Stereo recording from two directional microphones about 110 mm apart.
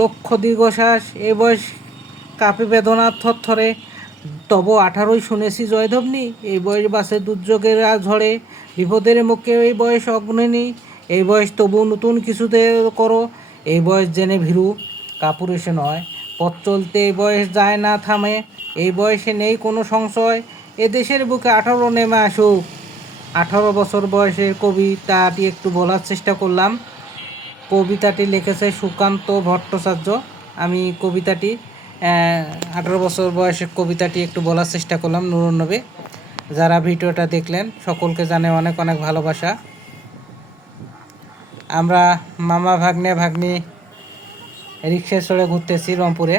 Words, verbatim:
লক্ষ দীর্ঘশ্বাস এ বয়স কাপে বেদনা থরথরে, তব আঠারোই শুনেছি জয়ধ্বনি। এই বয়স বাসে দুর্যোগের ঝড়ে, বিপদের মুখে এই বয়স অগ্নি। এই বয়স তবু নতুন কিছুতে করো, এই বয়স জেনে ভীরু কাপুরুষে নয়। পথ চলতে এই বয়স যায় না থামে, এই বয়সে নেই কোনো সংশয়। এ দেশের বুকে আঠারো নেমে আসুক। আঠারো বছর বয়সের কবিতাটি একটু বলার চেষ্টা করলাম। কবিতাটি লিখেছে সুকান্ত ভট্টাচার্য। আমি কবিতাটি আঠারো বছর বয়সের কবিতাটি একটু বলার চেষ্টা করলাম নুরুন্নবী। যারা ভিডিওটা দেখলেন সকলকে জানে অনেক অনেক ভালোবাসা। আমরা মামা ভাগ্নে ভাগ্নি রিক্সায় চড়ে ঘুরতেছি রংপুরে।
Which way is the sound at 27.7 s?
30° right (ahead or behind).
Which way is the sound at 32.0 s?
15° right (ahead or behind).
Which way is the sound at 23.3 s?
35° right (ahead or behind).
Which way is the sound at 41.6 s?
10° right (ahead or behind).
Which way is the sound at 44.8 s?
20° right (ahead or behind).